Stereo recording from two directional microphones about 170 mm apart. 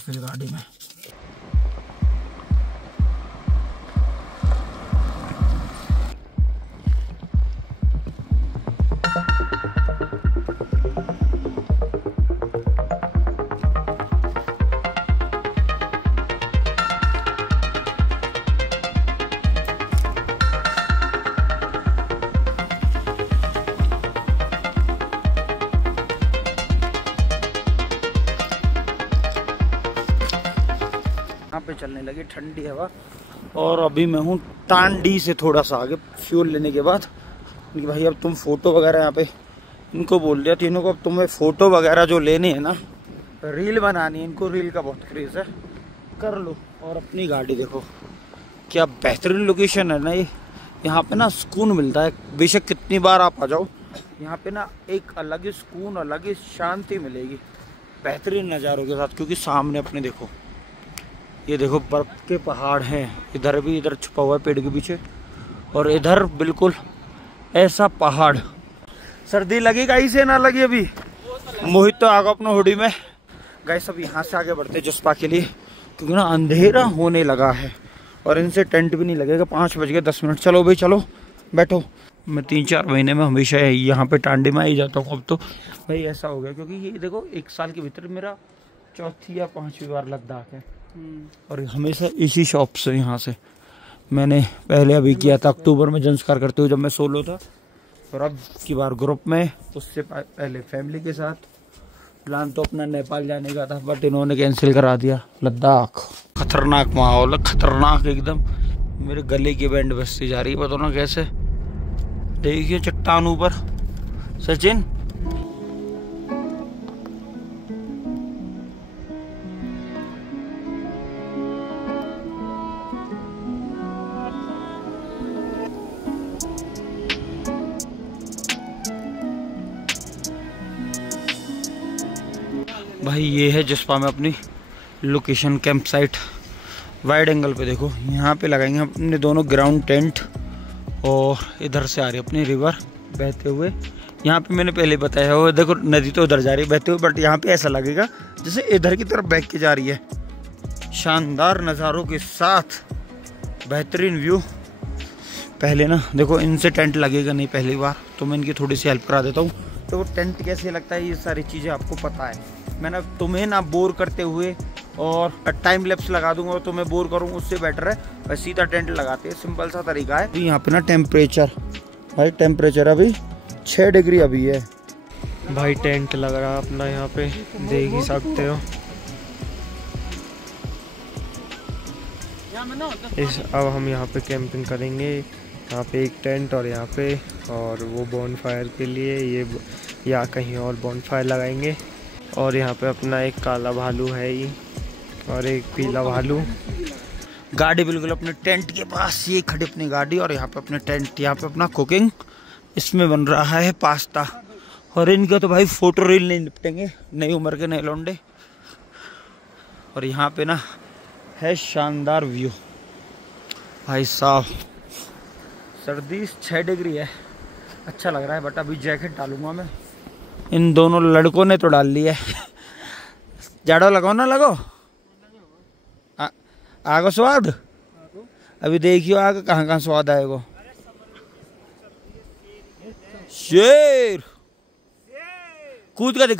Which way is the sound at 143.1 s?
20° left (ahead or behind).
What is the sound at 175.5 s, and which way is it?
Speech, centre (ahead or behind).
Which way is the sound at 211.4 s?
30° right (ahead or behind).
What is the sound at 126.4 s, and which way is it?
Music, centre (ahead or behind).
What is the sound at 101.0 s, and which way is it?
Speech, 25° right (ahead or behind).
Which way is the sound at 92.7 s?
5° left (ahead or behind).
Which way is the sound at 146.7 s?
20° right (ahead or behind).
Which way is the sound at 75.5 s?
10° left (ahead or behind).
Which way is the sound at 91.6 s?
35° right (ahead or behind).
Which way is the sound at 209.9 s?
5° right (ahead or behind).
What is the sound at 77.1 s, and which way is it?
Speech, 15° right (ahead or behind).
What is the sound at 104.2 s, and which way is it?
Speech, 5° left (ahead or behind).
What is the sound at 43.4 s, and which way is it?
Speech, 10° right (ahead or behind).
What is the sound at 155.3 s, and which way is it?
Speech, 30° right (ahead or behind).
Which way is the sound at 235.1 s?
10° right (ahead or behind).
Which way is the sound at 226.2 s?
5° left (ahead or behind).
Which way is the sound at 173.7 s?
25° right (ahead or behind).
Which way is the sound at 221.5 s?
10° left (ahead or behind).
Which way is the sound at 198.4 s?
15° right (ahead or behind).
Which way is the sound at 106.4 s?
10° right (ahead or behind).